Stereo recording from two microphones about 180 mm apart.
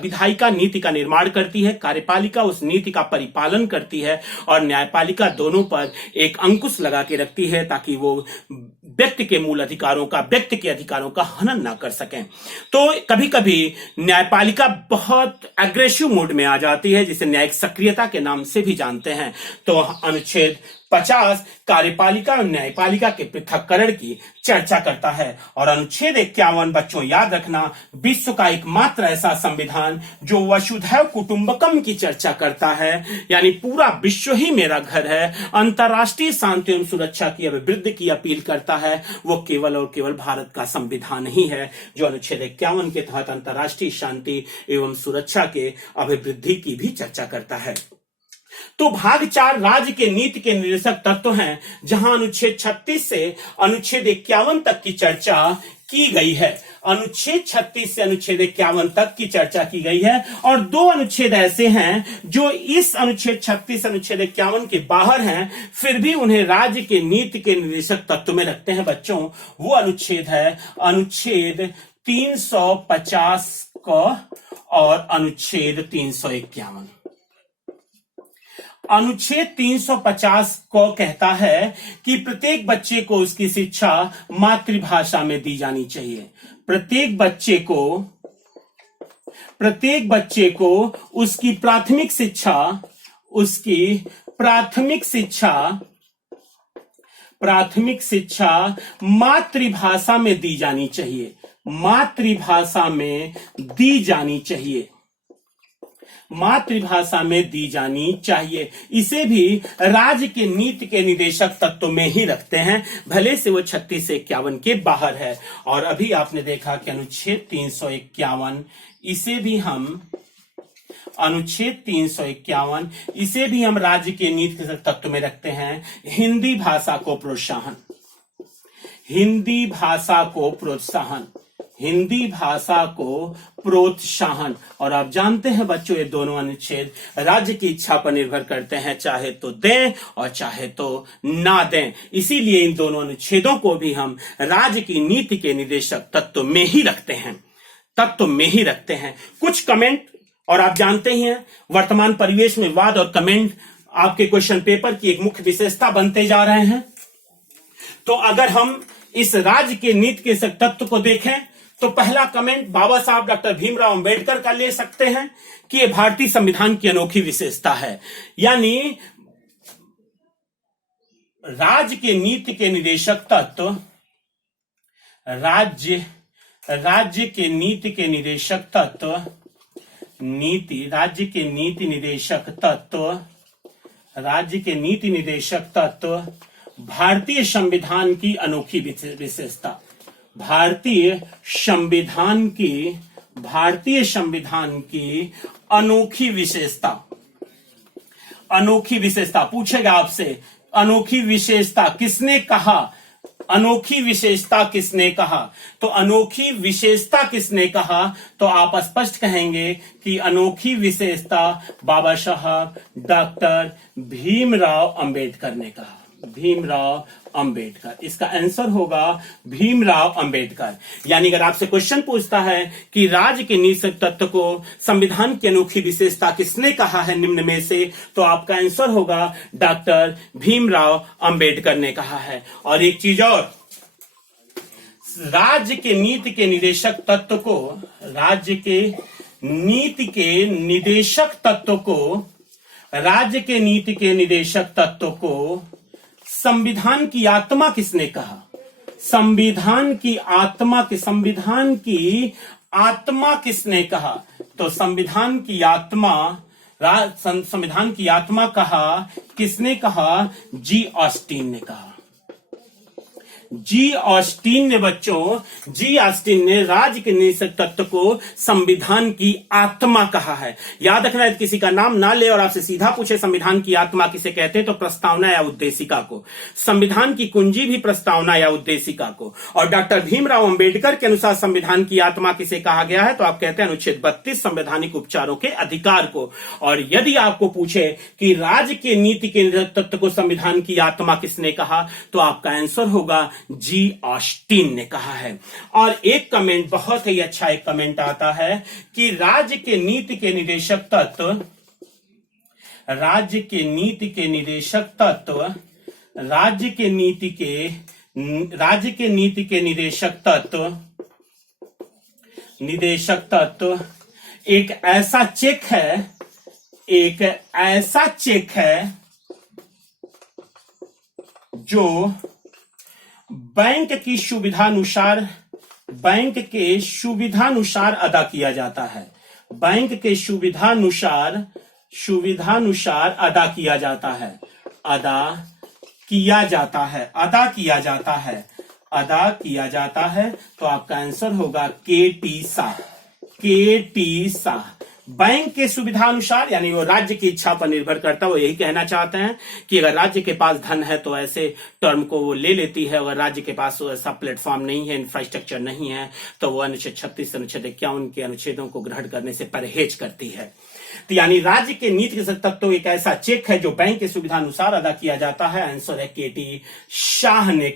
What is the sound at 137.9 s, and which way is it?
Speech, 10° left (ahead or behind).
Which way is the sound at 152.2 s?
20° right (ahead or behind).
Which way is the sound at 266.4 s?
10° left (ahead or behind).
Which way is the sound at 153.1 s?
Centre (ahead or behind).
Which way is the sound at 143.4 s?
10° left (ahead or behind).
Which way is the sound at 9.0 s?
10° left (ahead or behind).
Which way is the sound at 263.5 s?
5° left (ahead or behind).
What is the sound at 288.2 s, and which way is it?
Speech, 10° left (ahead or behind).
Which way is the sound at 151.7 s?
Centre (ahead or behind).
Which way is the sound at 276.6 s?
10° left (ahead or behind).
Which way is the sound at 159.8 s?
Centre (ahead or behind).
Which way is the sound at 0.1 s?
Centre (ahead or behind).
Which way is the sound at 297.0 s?
15° left (ahead or behind).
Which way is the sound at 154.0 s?
10° left (ahead or behind).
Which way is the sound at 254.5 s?
15° left (ahead or behind).